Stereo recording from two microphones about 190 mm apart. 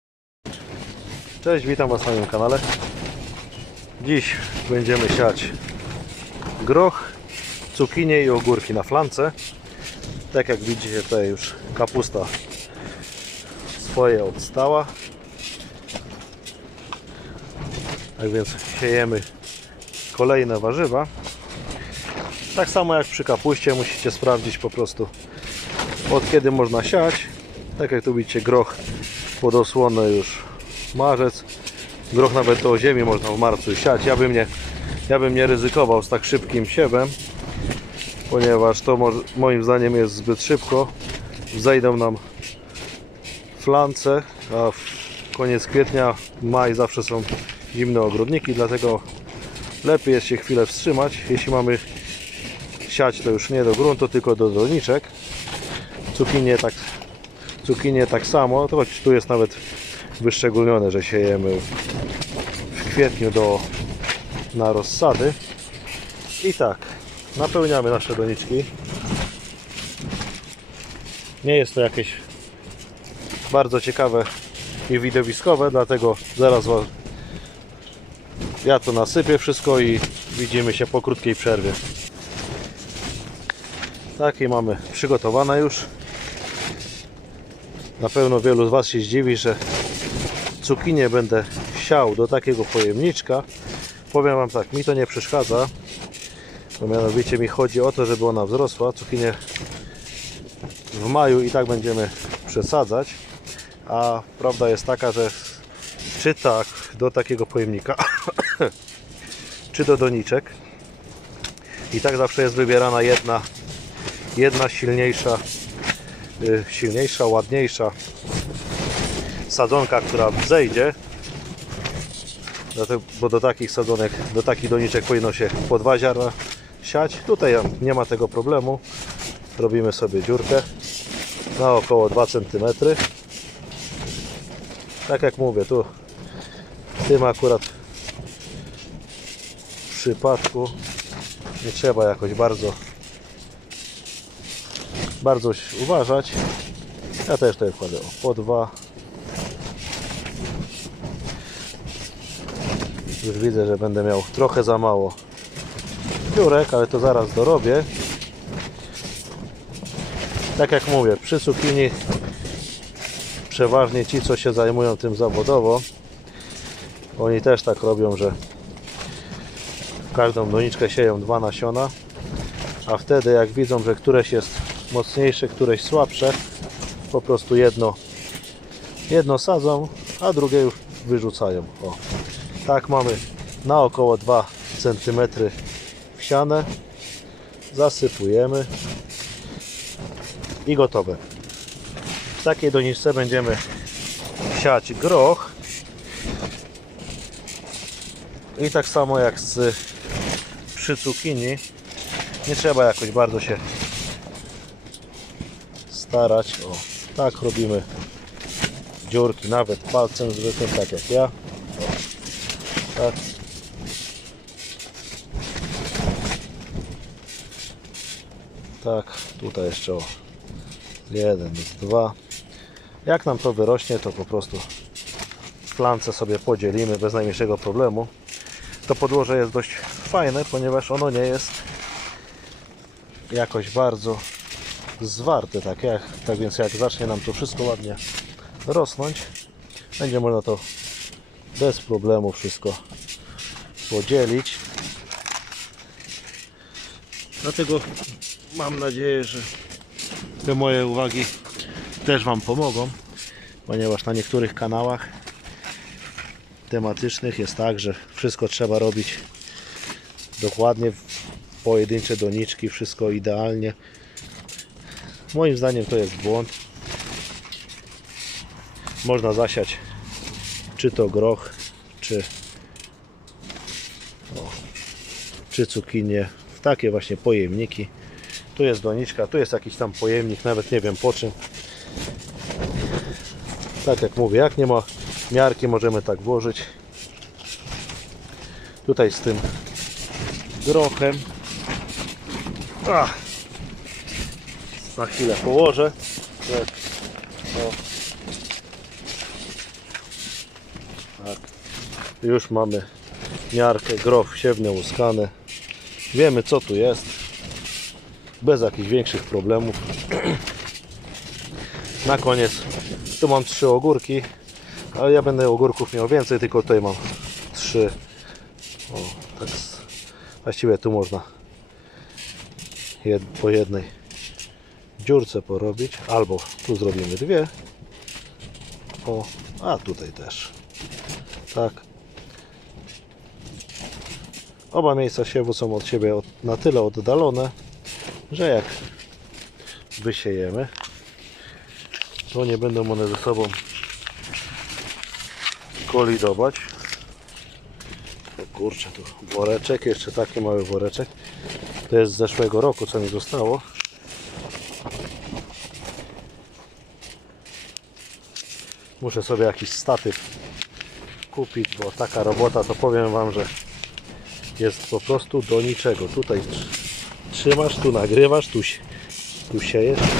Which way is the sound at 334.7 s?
5° left (ahead or behind).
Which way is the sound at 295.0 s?
5° right (ahead or behind).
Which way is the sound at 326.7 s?
20° left (ahead or behind).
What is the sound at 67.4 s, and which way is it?
Speech, 10° left (ahead or behind).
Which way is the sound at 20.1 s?
Centre (ahead or behind).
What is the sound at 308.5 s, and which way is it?
Speech, 10° right (ahead or behind).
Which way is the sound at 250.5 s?
5° right (ahead or behind).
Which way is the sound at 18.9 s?
10° right (ahead or behind).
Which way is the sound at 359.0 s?
10° left (ahead or behind).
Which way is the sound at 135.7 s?
20° left (ahead or behind).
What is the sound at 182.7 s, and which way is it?
Speech, 5° left (ahead or behind).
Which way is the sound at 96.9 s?
Centre (ahead or behind).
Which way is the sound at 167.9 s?
10° left (ahead or behind).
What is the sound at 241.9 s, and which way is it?
Speech, 20° left (ahead or behind).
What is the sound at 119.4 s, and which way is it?
Speech, centre (ahead or behind).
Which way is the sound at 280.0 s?
10° right (ahead or behind).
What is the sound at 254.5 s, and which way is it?
Speech, 5° right (ahead or behind).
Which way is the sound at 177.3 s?
5° left (ahead or behind).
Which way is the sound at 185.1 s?
10° left (ahead or behind).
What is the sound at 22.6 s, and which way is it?
Speech, 15° right (ahead or behind).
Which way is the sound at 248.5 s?
15° left (ahead or behind).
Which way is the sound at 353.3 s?
15° left (ahead or behind).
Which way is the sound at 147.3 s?
Centre (ahead or behind).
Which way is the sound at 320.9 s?
15° left (ahead or behind).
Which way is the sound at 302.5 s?
5° left (ahead or behind).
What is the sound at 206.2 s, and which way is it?
Speech, 5° left (ahead or behind).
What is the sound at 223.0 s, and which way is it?
Speech, centre (ahead or behind).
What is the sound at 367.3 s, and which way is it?
Speech, centre (ahead or behind).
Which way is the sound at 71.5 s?
25° right (ahead or behind).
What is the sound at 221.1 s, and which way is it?
Speech, 10° left (ahead or behind).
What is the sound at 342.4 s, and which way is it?
Speech, 20° left (ahead or behind).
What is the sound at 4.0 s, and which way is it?
Speech, 5° left (ahead or behind).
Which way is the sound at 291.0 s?
15° right (ahead or behind).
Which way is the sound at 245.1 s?
35° right (ahead or behind).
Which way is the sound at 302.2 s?
5° right (ahead or behind).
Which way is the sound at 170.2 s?
5° left (ahead or behind).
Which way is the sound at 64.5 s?
5° right (ahead or behind).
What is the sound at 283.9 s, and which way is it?
Speech, 15° left (ahead or behind).